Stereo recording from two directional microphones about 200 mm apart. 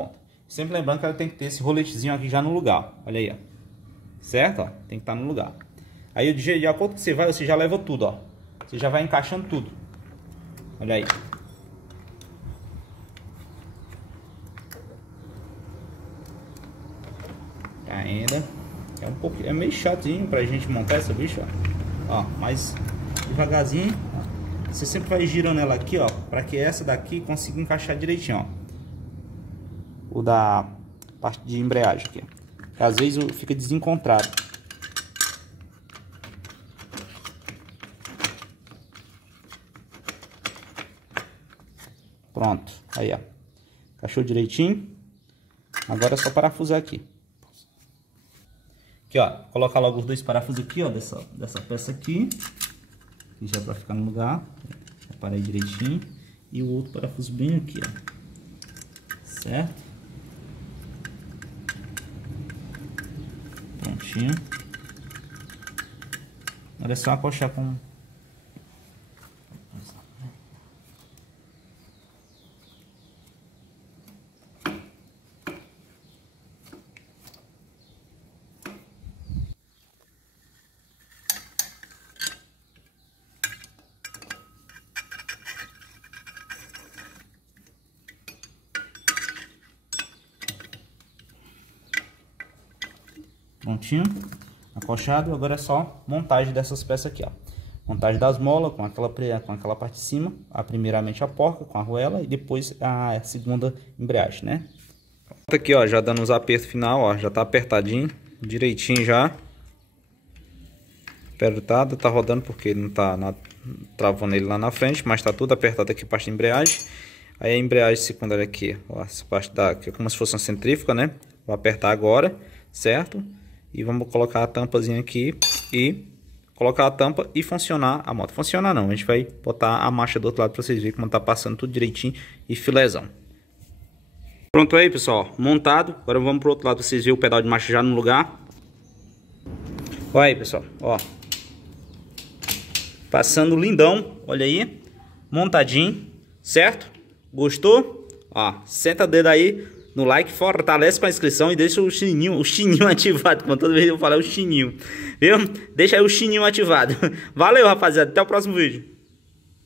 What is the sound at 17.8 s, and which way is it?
Cutlery, 40° right (ahead or behind).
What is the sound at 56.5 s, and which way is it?
Speech, 40° right (ahead or behind).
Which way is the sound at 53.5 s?
35° right (ahead or behind).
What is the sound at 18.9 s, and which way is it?
A man's voice, 30° right (ahead or behind).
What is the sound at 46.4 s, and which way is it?
Speech, 30° right (ahead or behind).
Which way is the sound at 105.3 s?
5° right (ahead or behind).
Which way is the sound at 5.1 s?
30° right (ahead or behind).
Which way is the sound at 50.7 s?
25° right (ahead or behind).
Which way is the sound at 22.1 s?
40° right (ahead or behind).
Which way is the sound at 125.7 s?
Centre (ahead or behind).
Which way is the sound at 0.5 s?
25° right (ahead or behind).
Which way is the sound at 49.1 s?
35° right (ahead or behind).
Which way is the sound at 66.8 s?
45° right (ahead or behind).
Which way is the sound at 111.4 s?
Centre (ahead or behind).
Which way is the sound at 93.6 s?
35° right (ahead or behind).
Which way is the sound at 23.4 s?
45° right (ahead or behind).